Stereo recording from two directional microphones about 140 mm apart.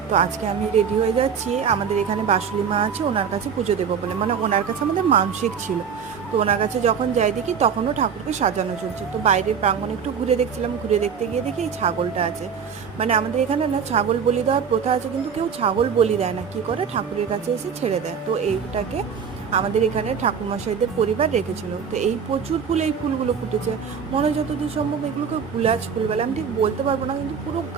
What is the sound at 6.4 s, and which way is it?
A woman's voice, 45° right (ahead or behind).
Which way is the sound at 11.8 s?
50° right (ahead or behind).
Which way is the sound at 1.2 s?
40° right (ahead or behind).